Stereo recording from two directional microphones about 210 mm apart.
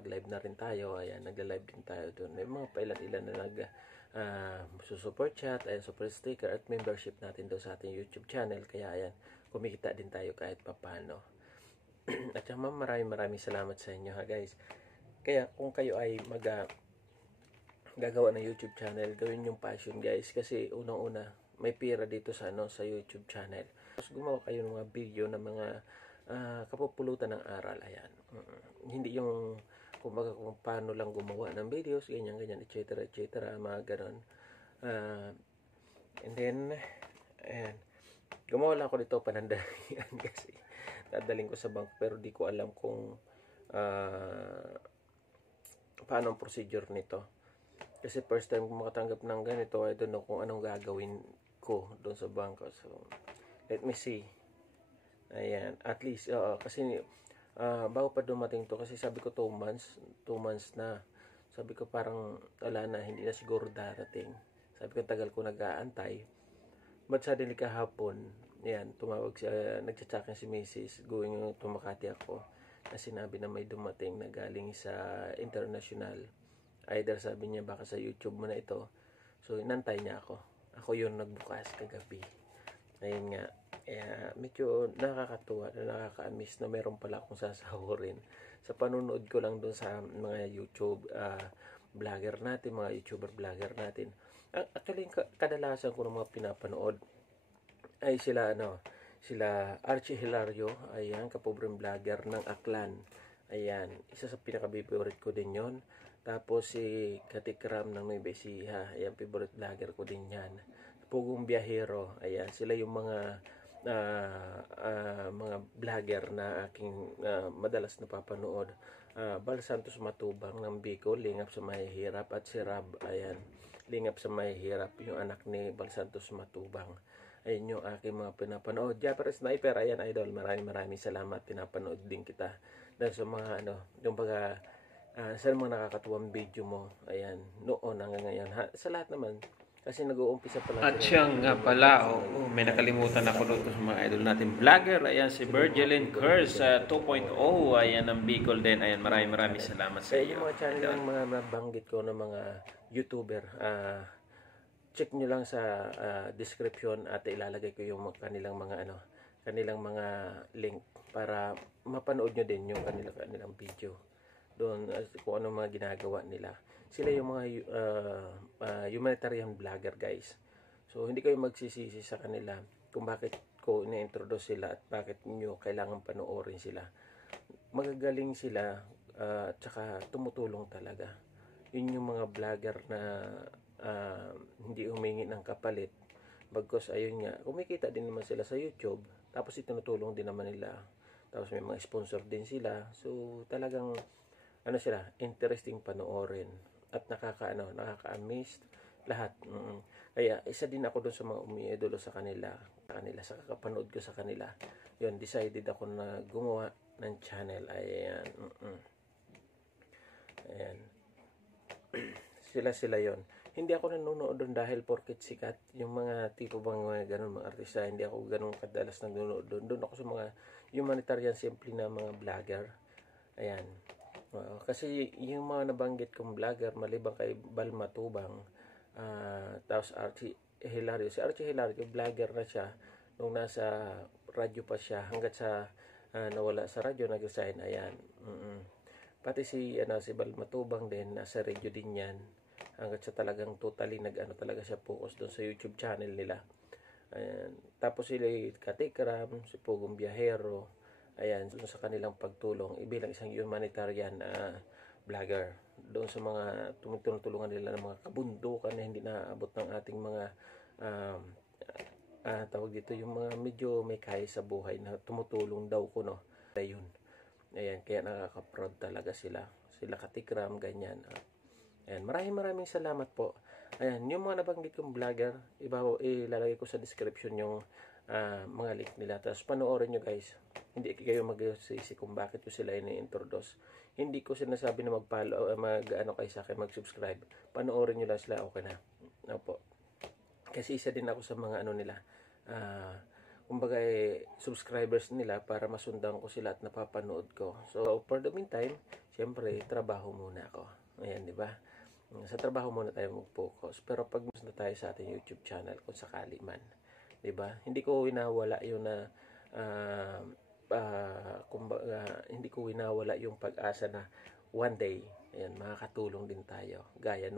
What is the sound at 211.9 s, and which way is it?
Speech, 15° left (ahead or behind).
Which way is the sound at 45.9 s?
10° left (ahead or behind).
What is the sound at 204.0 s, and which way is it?
Speech, 10° left (ahead or behind).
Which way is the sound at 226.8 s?
15° left (ahead or behind).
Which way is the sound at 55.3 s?
10° left (ahead or behind).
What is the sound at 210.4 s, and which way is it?
Speech, 15° left (ahead or behind).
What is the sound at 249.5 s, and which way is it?
Speech, 10° left (ahead or behind).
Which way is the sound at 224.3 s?
15° left (ahead or behind).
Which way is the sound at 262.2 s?
15° left (ahead or behind).